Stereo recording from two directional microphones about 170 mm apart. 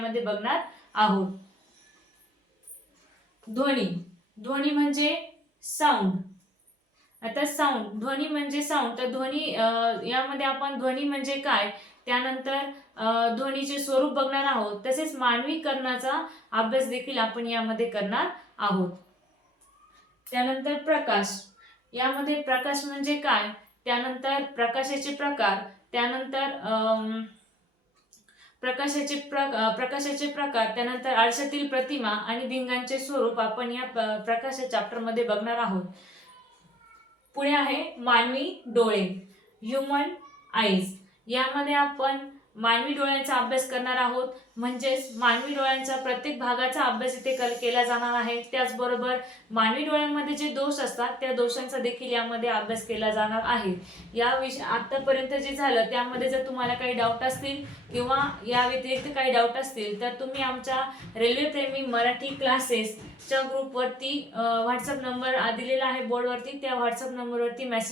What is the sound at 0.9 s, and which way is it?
Speech, 5° right (ahead or behind).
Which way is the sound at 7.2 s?
10° right (ahead or behind).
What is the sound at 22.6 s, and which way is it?
A woman's voice, 10° right (ahead or behind).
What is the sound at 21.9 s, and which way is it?
A woman's voice, 20° right (ahead or behind).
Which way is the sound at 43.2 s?
5° right (ahead or behind).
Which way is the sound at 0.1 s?
10° right (ahead or behind).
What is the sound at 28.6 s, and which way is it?
Speech, 5° right (ahead or behind).